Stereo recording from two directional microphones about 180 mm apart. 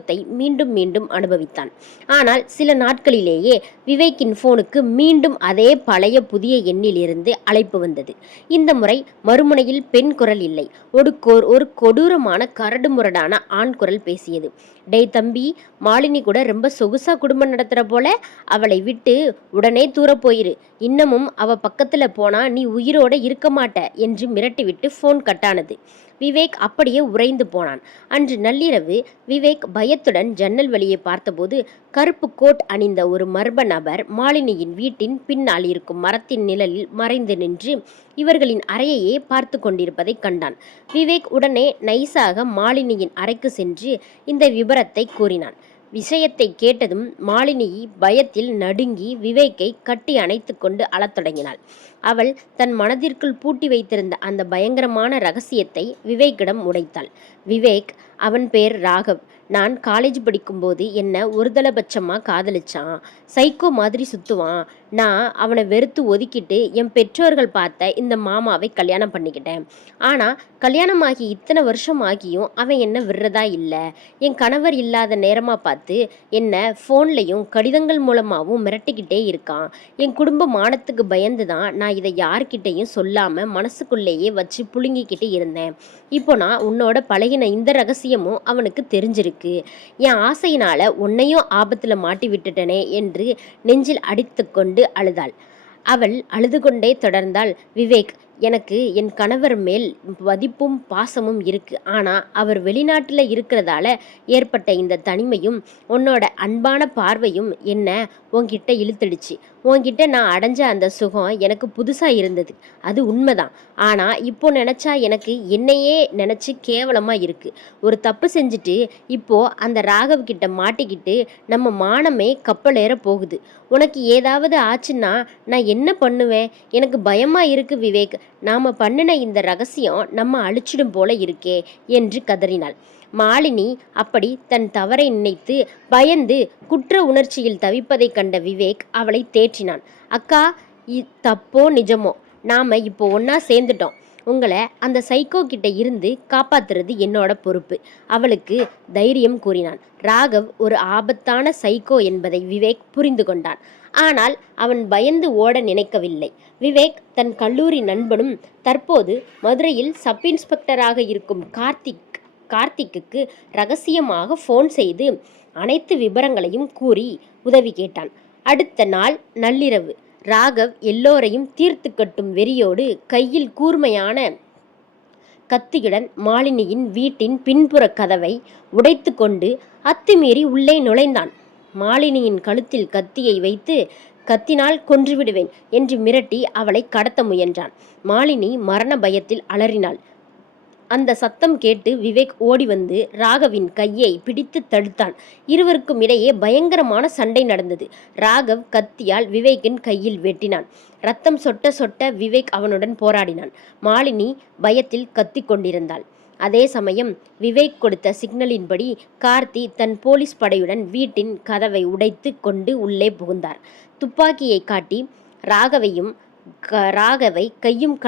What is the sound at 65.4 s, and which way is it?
A woman's voice, 45° left (ahead or behind).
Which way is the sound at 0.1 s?
45° left (ahead or behind).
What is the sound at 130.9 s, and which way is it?
A woman's voice, 45° left (ahead or behind).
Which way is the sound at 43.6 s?
45° left (ahead or behind).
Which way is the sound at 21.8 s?
50° left (ahead or behind).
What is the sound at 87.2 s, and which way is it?
A woman's voice, 45° left (ahead or behind).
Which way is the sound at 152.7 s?
45° left (ahead or behind).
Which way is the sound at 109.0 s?
45° left (ahead or behind).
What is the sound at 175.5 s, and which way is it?
A woman's voice, 40° left (ahead or behind).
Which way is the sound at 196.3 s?
45° left (ahead or behind).